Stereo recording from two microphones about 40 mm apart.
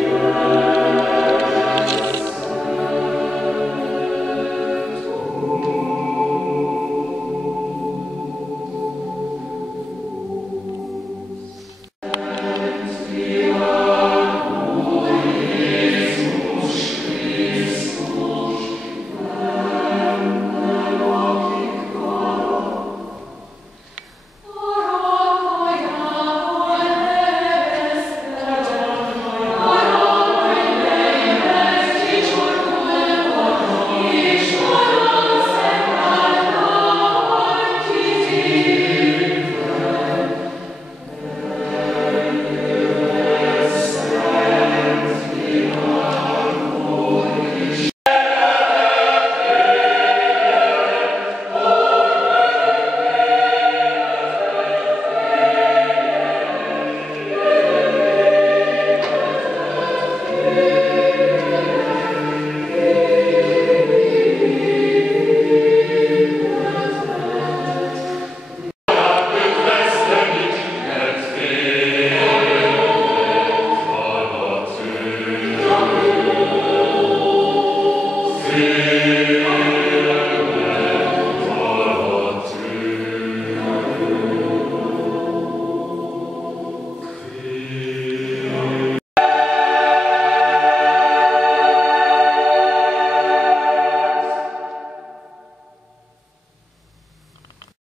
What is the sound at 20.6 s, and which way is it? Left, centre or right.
Music, centre.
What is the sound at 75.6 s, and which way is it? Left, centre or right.
Choir, centre.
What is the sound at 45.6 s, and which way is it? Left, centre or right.
Choir, centre.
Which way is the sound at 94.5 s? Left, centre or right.
Centre.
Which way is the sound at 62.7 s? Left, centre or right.
Centre.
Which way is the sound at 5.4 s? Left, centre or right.
Centre.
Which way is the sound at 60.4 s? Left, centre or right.
Centre.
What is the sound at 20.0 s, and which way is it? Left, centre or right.
Choir, centre.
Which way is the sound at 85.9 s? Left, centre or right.
Centre.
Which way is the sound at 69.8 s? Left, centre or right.
Centre.